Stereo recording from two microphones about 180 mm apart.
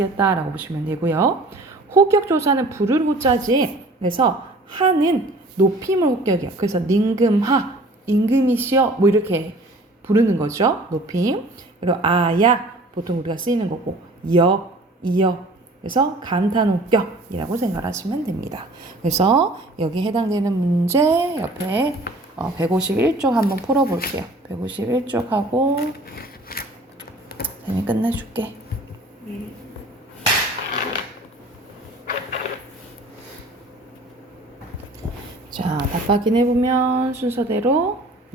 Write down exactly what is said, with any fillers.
라고 보시면 되고요. 호격조사는 부를 호자지. 그래서 하는 높임을 호격이야. 그래서 닝금하, 임금이시여 뭐 이렇게 부르는 거죠. 높임. 그리고 아야 보통 우리가 쓰이는 거고 여, 이여 그래서 감탄 호격이라고 생각하시면 됩니다. 그래서 여기 해당되는 문제 옆에 어, 백오십일 쪽 한번 풀어볼게요. 백오십일 쪽하고 다음에 끝내줄게. 음. 자, 답 확인해보면 순서대로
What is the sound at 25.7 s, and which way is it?
Speech, 55° left (ahead or behind).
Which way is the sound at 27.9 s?
10° right (ahead or behind).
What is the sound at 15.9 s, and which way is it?
A woman's voice, 25° right (ahead or behind).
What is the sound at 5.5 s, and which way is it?
A woman's voice, 20° right (ahead or behind).